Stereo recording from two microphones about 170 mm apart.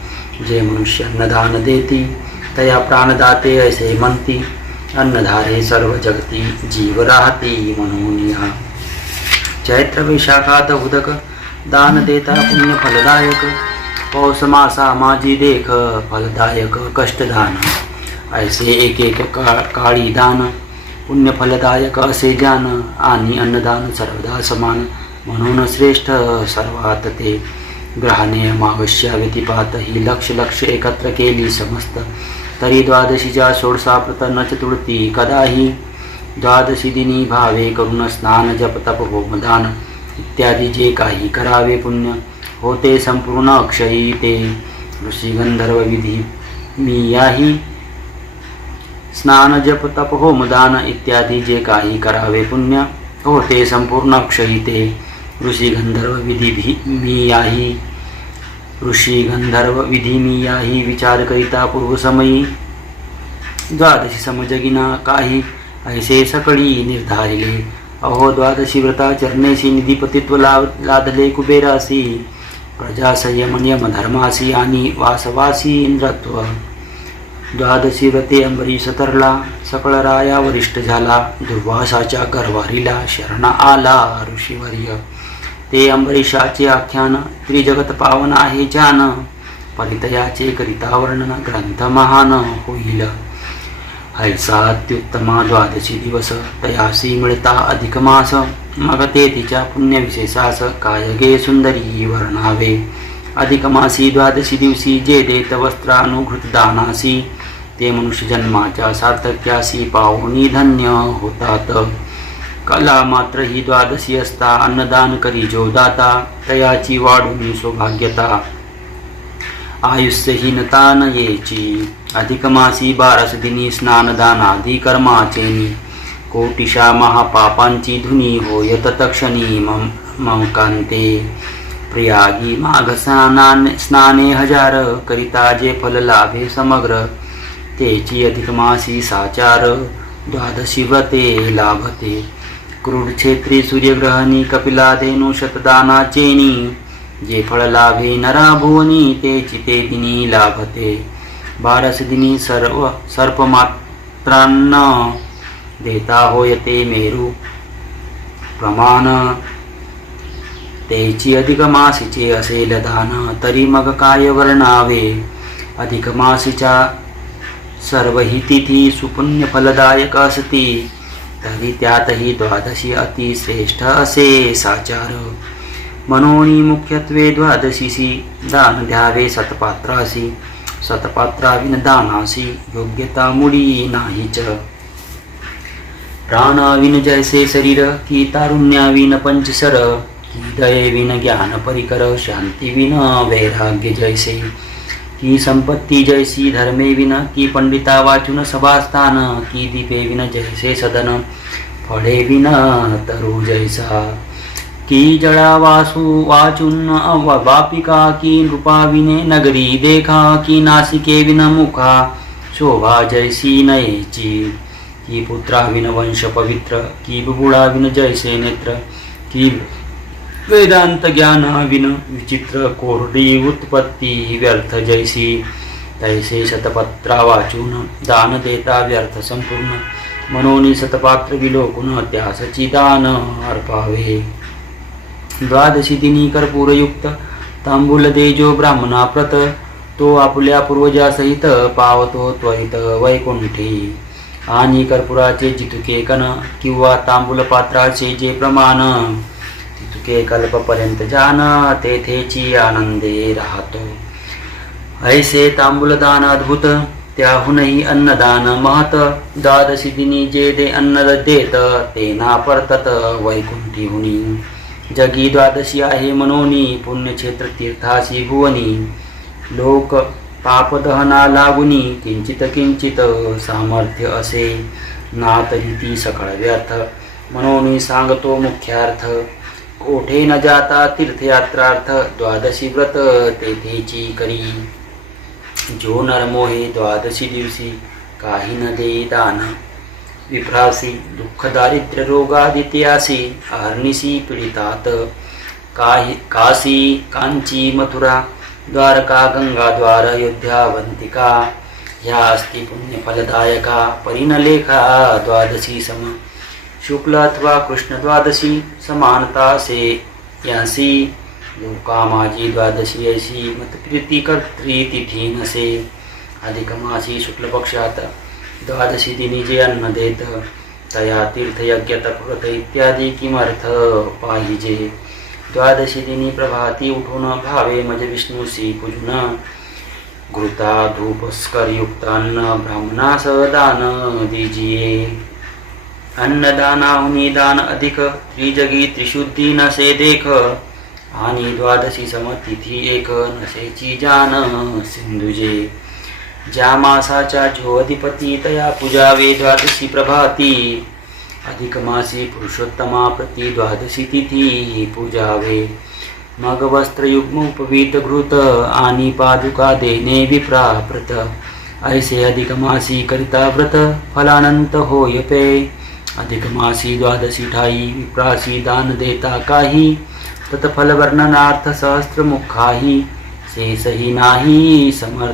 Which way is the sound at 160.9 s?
20° left (ahead or behind).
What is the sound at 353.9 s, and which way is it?
Speech, 20° left (ahead or behind).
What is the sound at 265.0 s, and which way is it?
Mantra, 25° left (ahead or behind).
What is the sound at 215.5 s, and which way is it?
Speech, 25° left (ahead or behind).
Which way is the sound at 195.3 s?
25° left (ahead or behind).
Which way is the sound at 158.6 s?
20° left (ahead or behind).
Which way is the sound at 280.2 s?
20° left (ahead or behind).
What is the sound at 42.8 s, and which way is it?
Speech, 20° left (ahead or behind).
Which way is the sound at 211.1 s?
25° left (ahead or behind).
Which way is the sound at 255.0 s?
25° left (ahead or behind).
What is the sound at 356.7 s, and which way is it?
Speech, 25° left (ahead or behind).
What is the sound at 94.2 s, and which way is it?
Speech, 20° left (ahead or behind).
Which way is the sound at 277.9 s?
20° left (ahead or behind).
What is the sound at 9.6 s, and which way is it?
Speech, 20° left (ahead or behind).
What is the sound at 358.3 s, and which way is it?
Speech, 25° left (ahead or behind).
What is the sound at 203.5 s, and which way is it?
Speech, 25° left (ahead or behind).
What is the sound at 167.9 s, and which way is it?
Speech, 20° left (ahead or behind).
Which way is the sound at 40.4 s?
20° left (ahead or behind).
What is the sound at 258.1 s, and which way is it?
Mantra, 25° left (ahead or behind).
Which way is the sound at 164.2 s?
20° left (ahead or behind).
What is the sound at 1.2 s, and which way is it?
Speech, 20° left (ahead or behind).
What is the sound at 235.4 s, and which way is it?
Speech, 25° left (ahead or behind).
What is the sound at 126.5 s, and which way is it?
Speech, 20° left (ahead or behind).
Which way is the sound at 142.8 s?
20° left (ahead or behind).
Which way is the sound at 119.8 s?
20° left (ahead or behind).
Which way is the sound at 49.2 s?
20° left (ahead or behind).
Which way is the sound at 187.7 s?
25° left (ahead or behind).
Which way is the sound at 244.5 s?
25° left (ahead or behind).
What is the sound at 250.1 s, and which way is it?
Speech, 20° left (ahead or behind).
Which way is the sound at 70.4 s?
20° left (ahead or behind).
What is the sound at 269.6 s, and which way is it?
Mantra, 25° left (ahead or behind).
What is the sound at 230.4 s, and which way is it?
Speech, 20° left (ahead or behind).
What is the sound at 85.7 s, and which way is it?
Speech, 20° left (ahead or behind).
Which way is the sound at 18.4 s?
25° left (ahead or behind).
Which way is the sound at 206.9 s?
25° left (ahead or behind).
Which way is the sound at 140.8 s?
20° left (ahead or behind).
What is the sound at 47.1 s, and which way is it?
A man's voice, 20° left (ahead or behind).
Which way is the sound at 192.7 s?
25° left (ahead or behind).